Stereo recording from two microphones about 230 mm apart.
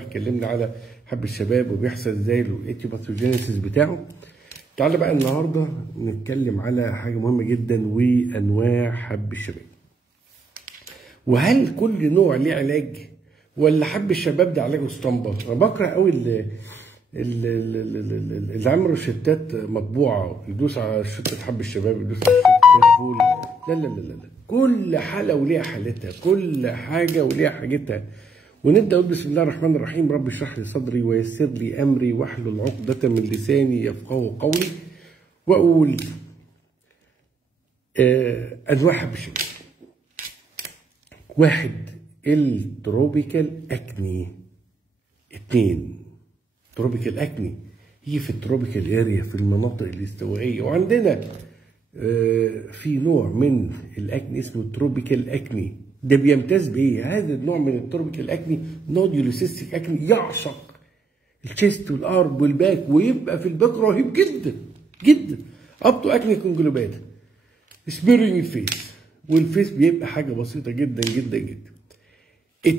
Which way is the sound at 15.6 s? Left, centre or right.
Left.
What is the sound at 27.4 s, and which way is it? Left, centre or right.
A man's voice, centre.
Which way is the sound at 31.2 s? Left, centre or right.
Left.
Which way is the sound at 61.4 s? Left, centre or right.
Left.